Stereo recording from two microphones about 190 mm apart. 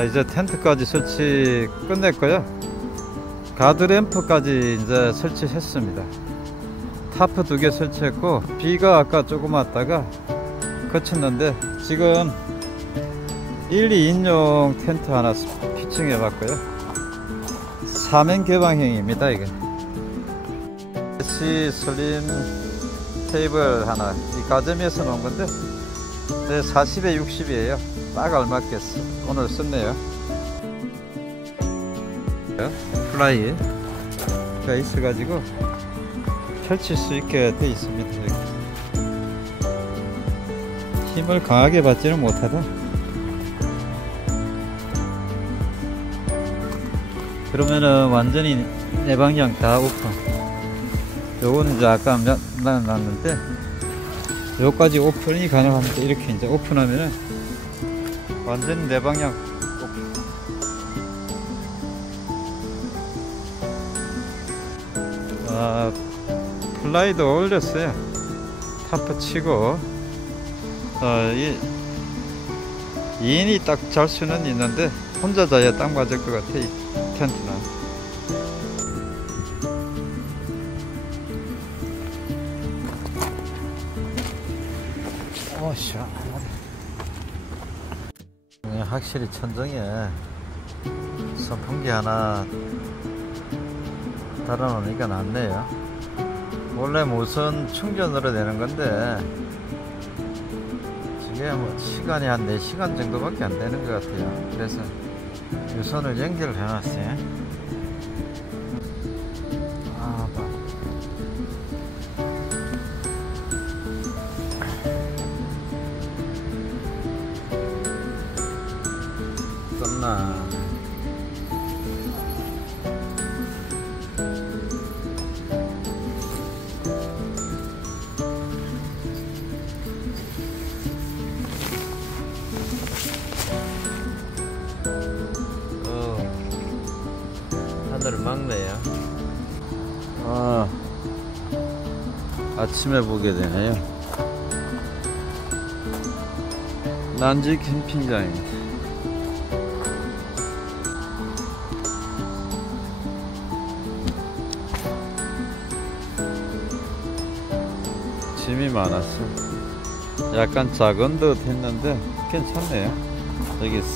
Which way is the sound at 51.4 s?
15° right (ahead or behind).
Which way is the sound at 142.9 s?
15° right (ahead or behind).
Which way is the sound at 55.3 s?
45° right (ahead or behind).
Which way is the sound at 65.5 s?
10° right (ahead or behind).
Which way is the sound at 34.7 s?
15° right (ahead or behind).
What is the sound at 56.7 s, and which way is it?
Speech, 55° right (ahead or behind).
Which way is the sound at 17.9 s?
10° right (ahead or behind).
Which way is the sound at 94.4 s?
5° right (ahead or behind).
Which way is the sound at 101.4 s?
10° right (ahead or behind).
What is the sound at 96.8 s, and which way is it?
Speech, 5° right (ahead or behind).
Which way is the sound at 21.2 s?
5° right (ahead or behind).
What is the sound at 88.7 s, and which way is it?
Speech, 10° right (ahead or behind).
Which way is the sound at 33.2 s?
5° right (ahead or behind).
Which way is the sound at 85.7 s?
5° right (ahead or behind).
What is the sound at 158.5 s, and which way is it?
Music, 10° right (ahead or behind).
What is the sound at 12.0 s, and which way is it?
Speech, 30° right (ahead or behind).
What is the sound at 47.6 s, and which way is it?
Speech, 10° right (ahead or behind).